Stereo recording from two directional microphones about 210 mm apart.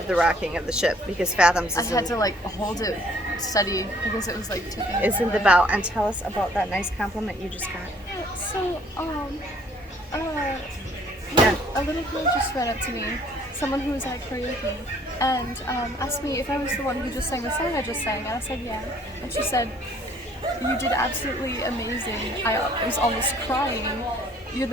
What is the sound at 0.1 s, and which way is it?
Speech, 5° right (ahead or behind).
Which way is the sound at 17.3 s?
15° left (ahead or behind).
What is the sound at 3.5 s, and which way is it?
A woman's voice, 15° left (ahead or behind).